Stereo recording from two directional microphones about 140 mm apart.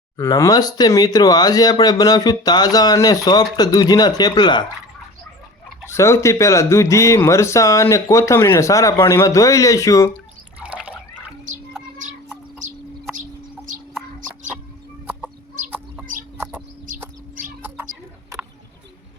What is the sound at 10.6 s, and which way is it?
Water, 10° right (ahead or behind).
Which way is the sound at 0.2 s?
25° left (ahead or behind).